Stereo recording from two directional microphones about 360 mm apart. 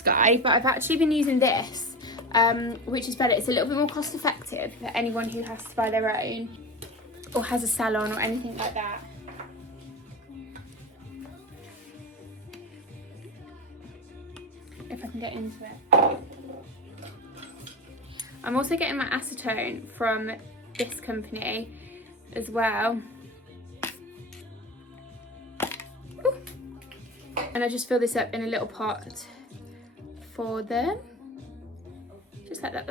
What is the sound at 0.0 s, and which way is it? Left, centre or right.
A woman's voice, right.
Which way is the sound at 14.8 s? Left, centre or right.
Centre.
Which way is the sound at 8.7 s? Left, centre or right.
Centre.